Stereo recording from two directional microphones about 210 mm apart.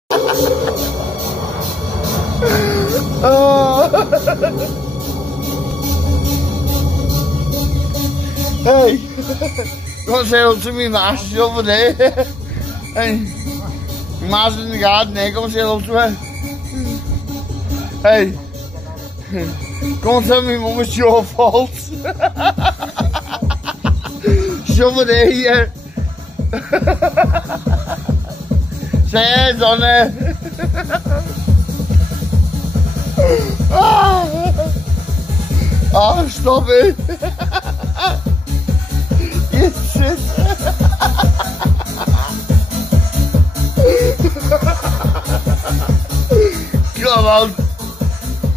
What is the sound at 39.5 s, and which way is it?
Music, 10° left (ahead or behind).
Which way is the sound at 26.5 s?
5° right (ahead or behind).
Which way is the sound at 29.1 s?
Centre (ahead or behind).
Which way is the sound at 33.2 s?
5° left (ahead or behind).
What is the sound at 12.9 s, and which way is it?
Speech, 5° left (ahead or behind).